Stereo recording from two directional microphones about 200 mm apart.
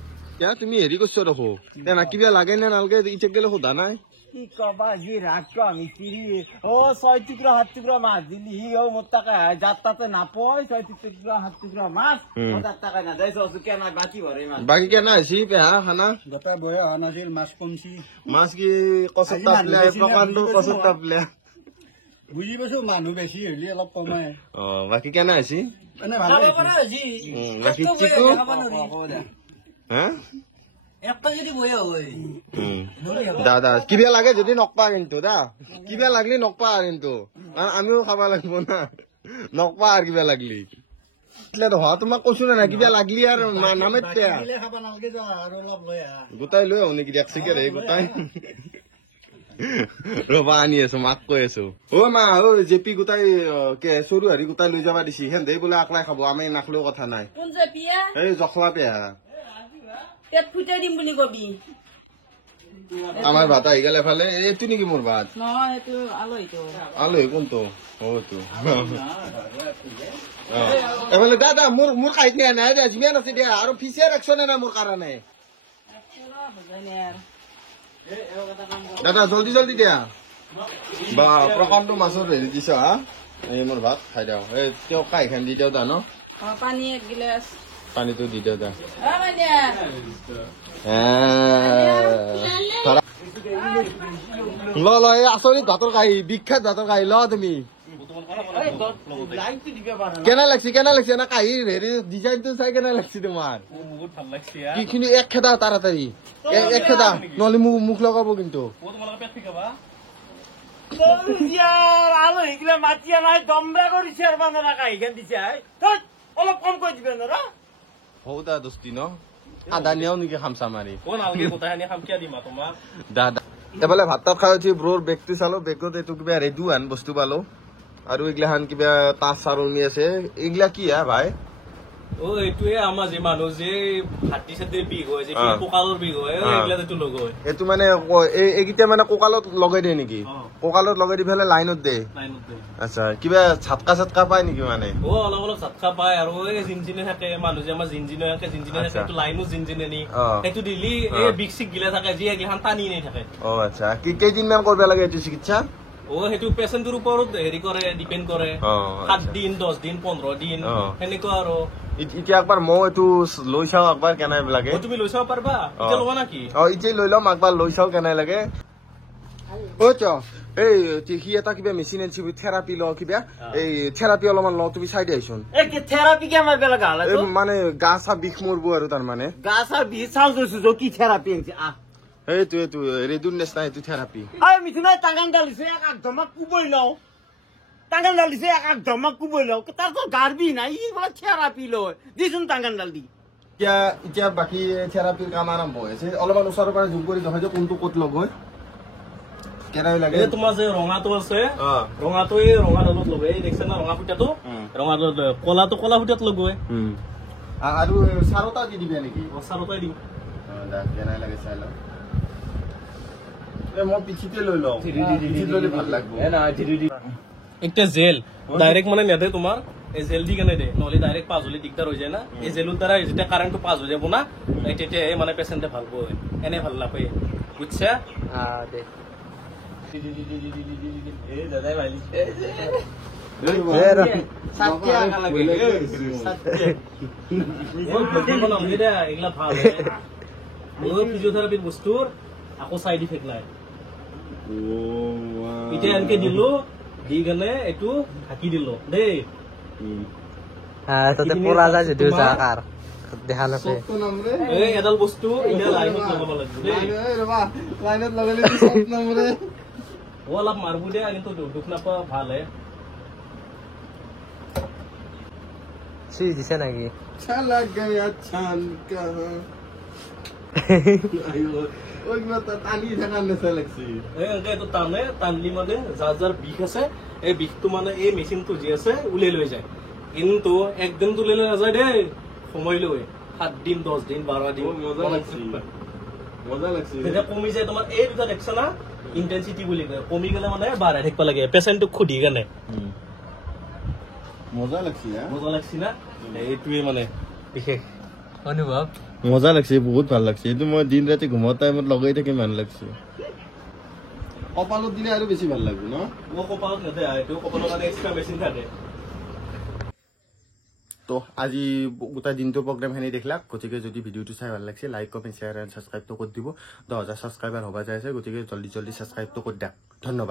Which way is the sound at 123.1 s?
25° left (ahead or behind).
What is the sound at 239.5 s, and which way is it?
A man's voice, 15° right (ahead or behind).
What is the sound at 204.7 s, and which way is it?
A man's voice, 30° right (ahead or behind).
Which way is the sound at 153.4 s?
15° right (ahead or behind).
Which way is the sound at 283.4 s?
5° right (ahead or behind).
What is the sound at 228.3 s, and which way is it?
Speech, 10° right (ahead or behind).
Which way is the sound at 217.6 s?
30° right (ahead or behind).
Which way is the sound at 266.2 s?
15° right (ahead or behind).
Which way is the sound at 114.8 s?
10° right (ahead or behind).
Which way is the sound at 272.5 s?
Centre (ahead or behind).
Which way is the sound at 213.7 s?
5° right (ahead or behind).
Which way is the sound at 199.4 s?
Centre (ahead or behind).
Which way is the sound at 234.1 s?
10° left (ahead or behind).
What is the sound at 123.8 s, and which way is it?
A man's voice, 10° right (ahead or behind).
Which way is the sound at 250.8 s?
10° right (ahead or behind).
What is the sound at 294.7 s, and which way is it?
A man's voice, centre (ahead or behind).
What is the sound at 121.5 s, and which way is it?
A man's voice, 10° left (ahead or behind).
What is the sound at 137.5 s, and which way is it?
A man's voice, 20° right (ahead or behind).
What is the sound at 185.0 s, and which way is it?
Speech, 25° left (ahead or behind).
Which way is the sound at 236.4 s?
10° right (ahead or behind).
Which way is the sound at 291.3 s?
30° right (ahead or behind).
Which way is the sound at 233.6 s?
15° right (ahead or behind).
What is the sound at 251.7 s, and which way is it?
A man's voice, 15° right (ahead or behind).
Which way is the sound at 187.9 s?
10° right (ahead or behind).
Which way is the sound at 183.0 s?
Centre (ahead or behind).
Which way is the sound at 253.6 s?
Centre (ahead or behind).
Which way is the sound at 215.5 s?
Centre (ahead or behind).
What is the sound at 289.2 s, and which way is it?
A man's voice, centre (ahead or behind).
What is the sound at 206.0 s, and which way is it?
A man's voice, 30° right (ahead or behind).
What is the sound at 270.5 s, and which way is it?
A man's voice, 15° right (ahead or behind).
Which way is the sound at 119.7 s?
25° left (ahead or behind).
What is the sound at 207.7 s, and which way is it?
A man's voice, centre (ahead or behind).